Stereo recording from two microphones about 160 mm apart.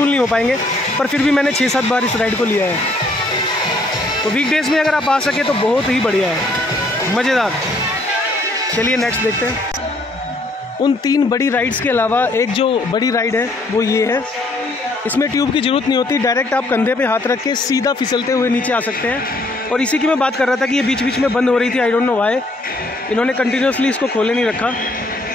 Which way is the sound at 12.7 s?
25° left (ahead or behind).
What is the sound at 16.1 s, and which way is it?
A man's voice, 20° left (ahead or behind).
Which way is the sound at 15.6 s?
35° left (ahead or behind).